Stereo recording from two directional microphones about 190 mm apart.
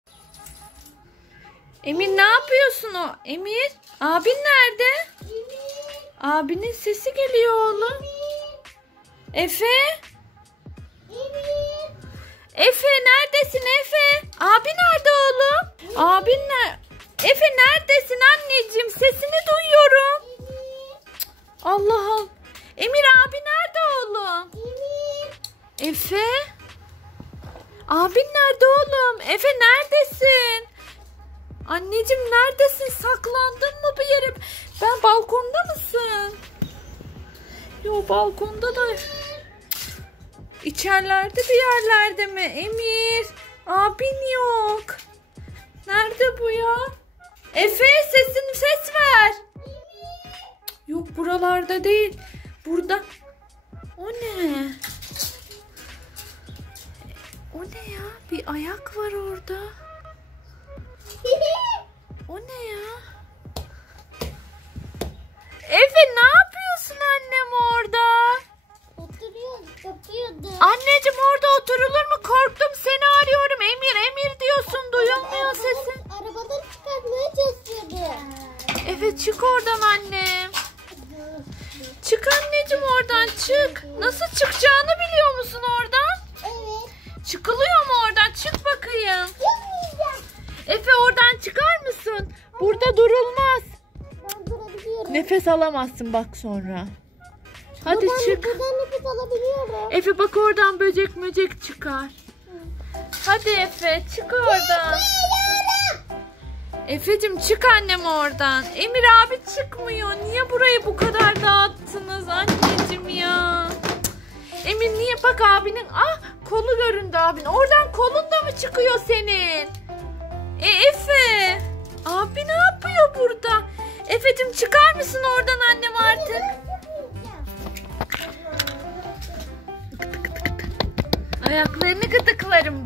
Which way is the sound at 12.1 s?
10° left (ahead or behind).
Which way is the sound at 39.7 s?
5° right (ahead or behind).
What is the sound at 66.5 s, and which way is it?
Child singing, 10° right (ahead or behind).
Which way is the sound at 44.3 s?
10° right (ahead or behind).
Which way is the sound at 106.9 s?
10° right (ahead or behind).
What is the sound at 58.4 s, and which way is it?
Speech, 10° left (ahead or behind).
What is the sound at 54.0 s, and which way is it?
Speech, centre (ahead or behind).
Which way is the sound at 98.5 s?
5° left (ahead or behind).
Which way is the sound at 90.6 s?
10° right (ahead or behind).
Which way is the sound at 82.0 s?
Centre (ahead or behind).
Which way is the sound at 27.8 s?
15° left (ahead or behind).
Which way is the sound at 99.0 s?
10° right (ahead or behind).